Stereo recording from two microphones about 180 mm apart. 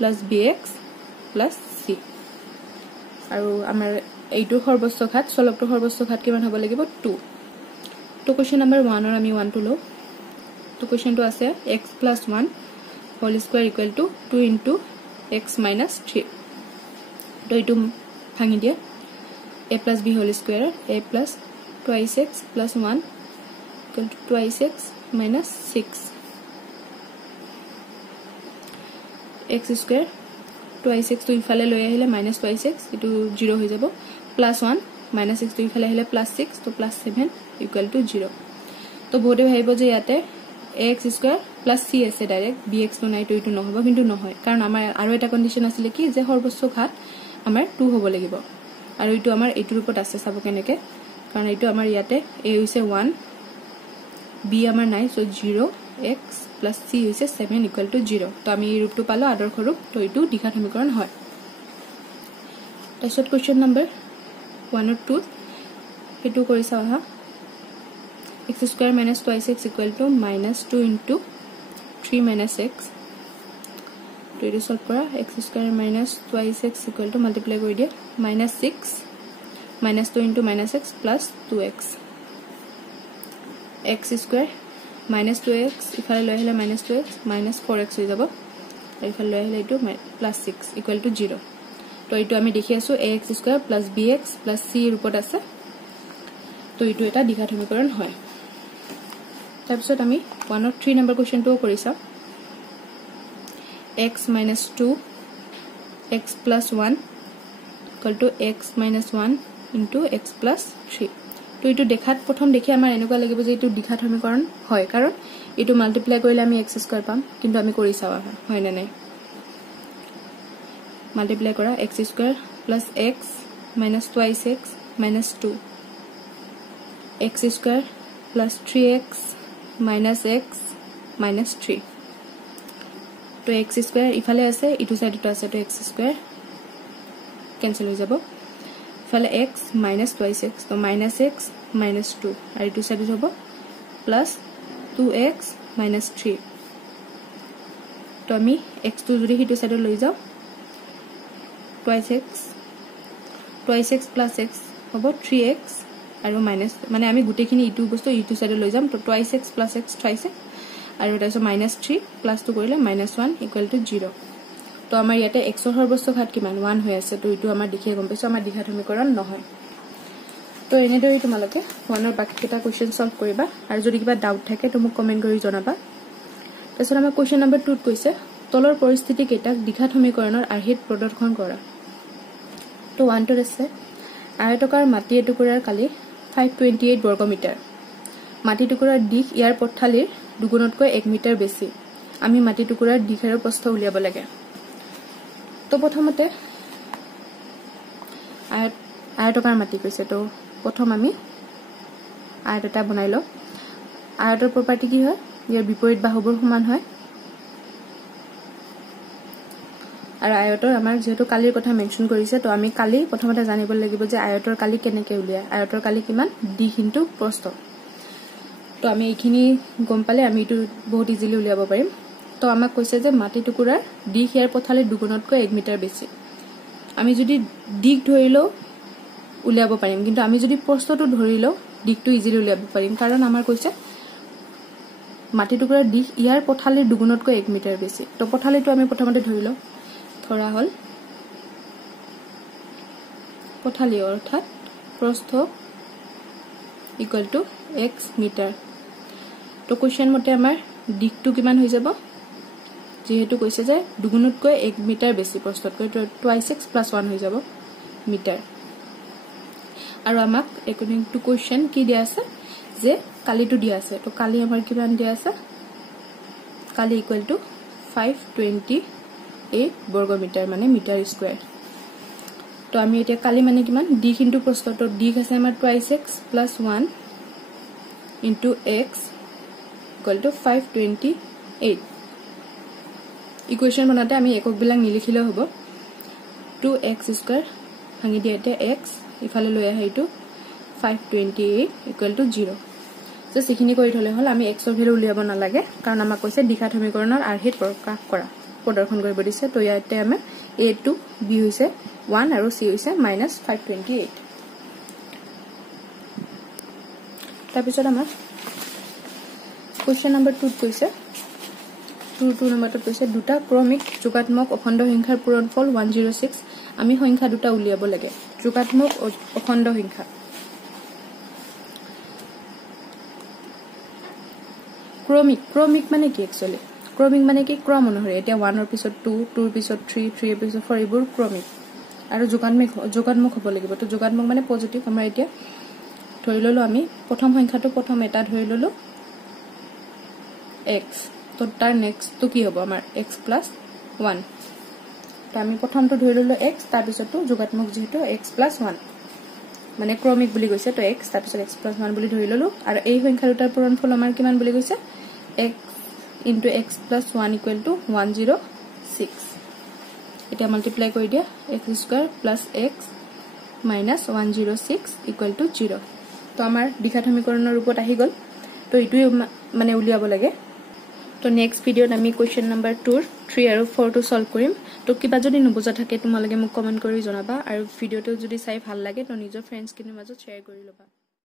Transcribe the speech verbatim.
plus bx plus c আৰু আমাৰ এইটো সৰ্বস্ব ঘাত চলকটো সৰ্বস্ব ঘাত কিমান হ'ব লাগিব two তো কোৱেশ্চন নম্বৰ one আৰু আমি one টো লো তো কোৱেশ্চনটো আছে x plus one whole square equal to two into x minus three তো এইটো ভাঙি দিয়া a plus b whole square a plus twice x plus one equal to twice x minus six x square twice x to ইফালে লৈ আহিলে minus twice x এটো zero হৈ যাব plus one minus x to ইফালে আহিলে plus six তো plus seven equal to zero তো বহুতে ভাবিব যে ইয়াতে ax square plus c আছে ডাইরেক্ট bx তো নাই তো এটো নহব কিন্তু নহয় কাৰণ আমাৰ আৰু এটা কন্ডিশন আছিল কি যে সৰ্বস্ব ঘাত আমাৰ two হ'ব লাগিব আৰু এটো আমাৰ এটোৰ ওপৰত আছে চাব কেনেকে কাৰণ এটো আমাৰ ইয়াতে a হৈছে one b আমাৰ নাই so zero x plus c হৈছে seven equal to zero তো আমি এই ৰূপটো পালো আদৰ্শ ৰূপ তো এটো দ্বিঘাত সমীকৰণ হয় তাৰছত question number one or two এটো কৰিছা হা x square minus twice x equal to minus two into three minus x to it solve kora x square minus twice x equal to multiply kori dia minus six minus two into minus x plus two x x square minus two x ifale loi hela minus two x minus four x hoy jabo ifale loi hela itu plus six equal to zero to itu ami dekhi asu ax square plus bx plus c rupot ase to itu eta দ্বিঘাত সমীকৰণ হয় তাৰপিছত আমি one or three number কোৱেশ্চনটো কৰিছা x minus two x plus one equal to x minus one into x plus three তো এটো দেখাত প্ৰথম দেখি আমাৰ এনেকুৱা লাগিব যে এটো দ্বিঘাত সমীকৰণ হয় কাৰণ এটো মাল্টিপ্লাই কৰিলে আমি x স্কয়াৰ পাম কিন্তু আমি কৰি চাও হয় না নাই মাল্টিপ্লাই কৰা x square plus x minus twice x minus two x square plus three x minus x minus three to x square ifale ase itu side to ase to x square cancel ho jabo ifale x minus twice x to minus x minus two ari itu side hobo plus two x minus three to ami x to jodi hitu side loi jao twice x twice x plus x hobo three x আৰু minus মানে আমি গুটেখিনি ইটো বস্তু ইটো সাইডে লৈ যাম তো twice x plus x twice x আৰু এটা আছে minus three plus two কৰিলে minus one equal to zero তো আমাৰ ইয়াতে x ৰ সৰ্বস্ব ঘাত কিমান one হৈ আছে তো ইটো আমাৰ দেখিয়ে গম পাইছো আমাৰ দ্বিঘাত সমীকৰণ নহয় তো এনেদৰে তোমালোকে one ৰ বাকি কেটা কোৱেশ্চন সলভ কৰিবা আৰু যদি কিবা ডাউট থাকে তো মোক কমেন্ট কৰি জনাবা তাৰছত আমাৰ কোৱেশ্চন নম্বৰ two কৈছে তলৰ পৰিস্থিতি কেটাক দ্বিঘাত সমীকৰণৰ আৰ্হিত প্ৰদৰ্শন কৰা তো one টো আছে আয়তকাৰ মাটি এটুকুৰাৰ কালি five twenty-eight বৰ্গ মিটাৰ মাটি টুকুৰাৰ দিশ ইয়াৰ পথালিৰ দুগুণতকৈ এক মিটাৰ বেছি আমি মাটি টুকুৰাৰ দিশ আৰু প্ৰস্থ উলিয়াব লাগে তো প্ৰথমতে আয়তকাৰ মাটি কৈছে তো প্ৰথম আমি আয়ত এটা বনাই লও আয়তৰ প্ৰপাৰ্টি কি হয় ইয়াৰ বিপৰীত বাহুবোৰ সমান হয় আৰু আয়তৰ আমাৰ যেহেতু কালিৰ কথা মেনশন কৰিছে তো আমি কালি প্ৰথমতে জানিব লাগিব যে আয়তৰ কালি কেনেকৈ উলিয়ায় আয়তৰ কালি কিমান d ইনটু প্ৰস্থ তো আমি এইখিনি গম পালে আমি এটো বহুত ইজিলি উলিয়াব পাৰিম তো আমাক কৈছে যে মাটি টুকুৰাৰ d হিয়াৰ পথালে দুগুণতকৈ এক মিটাৰ বেছি আমি যদি দিক ধৰিলো উলিয়াব পাৰিম কিন্তু আমি যদি প্ৰস্থটো ধৰিলো দিকটো ইজিলি উলিয়াব পাৰিম কাৰণ আমাৰ কৈছে মাটি টুকুৰাৰ দিক ইয়াৰ পথালে দুগুণতকৈ এক মিটাৰ বেছি তো পথালেটো আমি প্ৰথমতে ধৰিলো ধৰা হল পথালি অৰ্থাৎ প্ৰস্থ ইকুৱেল টু x মিটাৰ তো কোৱেশ্চন মতে আমাৰ দিকটো কিমান হৈ যাব যেহেতু কৈছে যে দুগুণতকৈ এক মিটাৰ বেছি প্ৰস্থতকৈ টুৱাইছ x প্লাছ ওৱান হৈ যাব মিটাৰ আৰু আমাক একৰ্ডিং টু কোৱেশ্চন কি দিয়া আছে যে কালিটো দিয়া আছে তো কালি আমাৰ কিমান দিয়া আছে কালি equal to five twenty eight বৰ্গ মিটাৰ মানে মিটাৰ স্কয়াৰ তো আমি এতিয়া কালি মানে কিমান d ইনটু প্ৰস্থ তো d আছে আমাৰ twice x plus one into x equal to five twenty eight equation বনাতে আমি একক বিলাক নিলিখিলে হ'ব টু এক্স স্কয়াৰ ভাঙি দিয়াতে x ইফালে লৈ আহে ইটো five twenty eight equal to zero' যে সিখিনি কৰি থলে হল আমি x ৰ ভ্যালু উলিয়াব না লাগে কাৰণ আমাক কৈছে দ্বিঘাত সমীকৰণৰ আৰ্হিত প্ৰকাশ কৰা প্ৰদৰ্শন কৰিব দিছে তো ইয়াতে আমি a to b হৈছে ওৱান আৰু c হৈছে মাইনাছ ফাইভ টুৱেণ্টি এইট তাৰ পিছত আমাৰ কোৱেশ্চন নম্বৰ টু কৈছে টু টু নম্বৰটো কৈছে দুটা ক্ৰমিক যোগাত্মক অখণ্ড সংখ্যাৰ পূৰণফল ওৱান জিৰ' ছিক্স আমি সংখ্যা দুটা উলিয়াব লাগে যোগাত্মক অখণ্ড সংখ্যা ক্ৰমিক ক্ৰমিক মানে কি একচুয়ালি ক্ৰমিক মানে কি ক্ৰম অনুসৰি এতিয়া ওৱান ৰ পিছত টু টু ৰ পিছত থ্ৰী থ্ৰী ৰ পিছত ফ'ৰ এইবোৰ ক্ৰমিক আৰু যোগাত্মক যোগাত্মক হ'ব লাগিব তো যোগাত্মক মানে পজিটিভ আমাৰ এতিয়া ধৰি ললো আমি প্ৰথম সংখ্যাটো প্ৰথম এটা ধৰি ললো x তো তাৰ নেক্সট তো কি হ'ব আমাৰ x প্লাছ ওৱান তো আমি প্ৰথমটো ধৰি ললো x তাৰ পিছতটো যোগাত্মক যেহেতু x প্লাছ ওৱান মানে ক্ৰমিক বুলি কৈছে তো x তাৰ পিছত x প্লাছ ওৱান বুলি ধৰি ললো আৰু এই সংখ্যা দুটাৰ পূৰণফল আমাৰ কিমান বুলি কৈছে x into x plus one equal to one hundred six এটা মাল্টিপ্লাই কৰি দিয়া x square plus x minus one hundred six equal to zero তো আমাৰ দ্বিঘাত সমীকৰণৰ ৰূপত আহি গল তো ইটোই মানে উলিয়াব লাগে তো নেক্সট ভিডিওত আমি কোৱেশ্চন নম্বৰ টু থ্ৰী আৰু ফ'ৰ টো সলভ কৰিম তো কিবা যদি নুবুজা থাকে তোমালোকে মোক কমেন্ট কৰি জনাবা আৰু ভিডিওটো যদি চাই ভাল লাগে তো নিজৰ ফ্ৰেণ্ডছ কিনৰ মাজত শ্বেয়াৰ কৰি লবা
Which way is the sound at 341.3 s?
25° right (ahead or behind).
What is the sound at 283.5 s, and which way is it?
A woman's voice, 30° right (ahead or behind).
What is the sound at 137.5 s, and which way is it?
A woman's voice, 30° right (ahead or behind).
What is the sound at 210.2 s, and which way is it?
A woman's voice, 20° right (ahead or behind).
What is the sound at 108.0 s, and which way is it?
Speech, 35° right (ahead or behind).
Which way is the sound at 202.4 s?
15° right (ahead or behind).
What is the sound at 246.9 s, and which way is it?
Speech, 25° right (ahead or behind).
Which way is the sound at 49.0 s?
35° right (ahead or behind).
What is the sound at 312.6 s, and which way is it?
A woman's voice, 20° right (ahead or behind).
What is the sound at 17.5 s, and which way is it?
Speech, 35° right (ahead or behind).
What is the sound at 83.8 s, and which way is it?
Speech, 35° right (ahead or behind).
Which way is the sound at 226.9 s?
30° right (ahead or behind).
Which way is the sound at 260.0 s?
30° right (ahead or behind).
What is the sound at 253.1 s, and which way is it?
Speech, 30° right (ahead or behind).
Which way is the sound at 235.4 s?
20° right (ahead or behind).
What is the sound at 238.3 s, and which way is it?
Speech, 15° right (ahead or behind).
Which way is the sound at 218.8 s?
30° right (ahead or behind).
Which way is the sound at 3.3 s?
15° right (ahead or behind).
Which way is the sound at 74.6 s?
40° right (ahead or behind).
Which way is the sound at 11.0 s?
35° right (ahead or behind).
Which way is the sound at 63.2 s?
35° right (ahead or behind).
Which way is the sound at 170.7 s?
20° right (ahead or behind).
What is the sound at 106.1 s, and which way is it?
Speech, 35° right (ahead or behind).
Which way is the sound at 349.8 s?
15° right (ahead or behind).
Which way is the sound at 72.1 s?
30° right (ahead or behind).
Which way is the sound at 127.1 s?
30° right (ahead or behind).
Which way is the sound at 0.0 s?
35° right (ahead or behind).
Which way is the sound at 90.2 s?
35° right (ahead or behind).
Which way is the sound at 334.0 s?
25° right (ahead or behind).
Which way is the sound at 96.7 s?
30° right (ahead or behind).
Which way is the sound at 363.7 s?
25° right (ahead or behind).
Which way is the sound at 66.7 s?
40° right (ahead or behind).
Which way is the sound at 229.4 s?
25° right (ahead or behind).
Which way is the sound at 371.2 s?
5° right (ahead or behind).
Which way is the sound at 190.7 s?
25° right (ahead or behind).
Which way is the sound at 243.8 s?
30° right (ahead or behind).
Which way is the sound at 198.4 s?
25° right (ahead or behind).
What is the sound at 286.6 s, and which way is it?
Speech, 30° right (ahead or behind).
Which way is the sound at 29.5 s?
35° right (ahead or behind).